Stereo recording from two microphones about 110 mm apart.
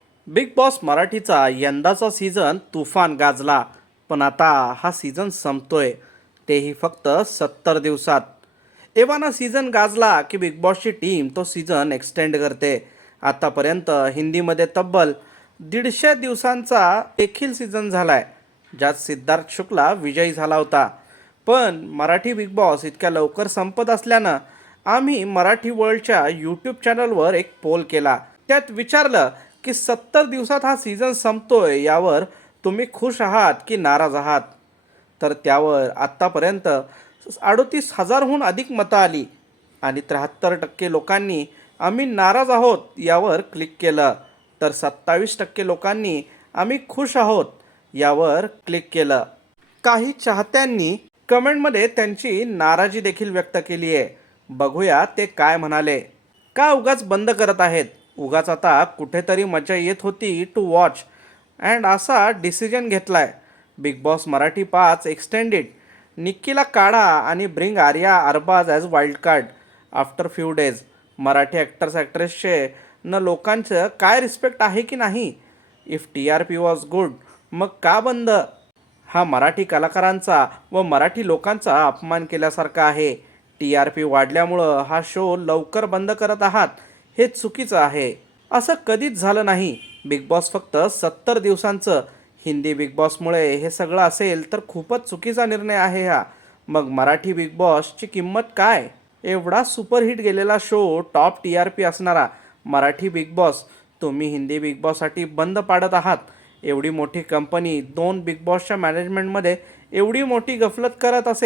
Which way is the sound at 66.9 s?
25° right (ahead or behind).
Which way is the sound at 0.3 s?
20° right (ahead or behind).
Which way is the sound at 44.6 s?
20° right (ahead or behind).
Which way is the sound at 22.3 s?
20° right (ahead or behind).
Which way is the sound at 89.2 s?
20° right (ahead or behind).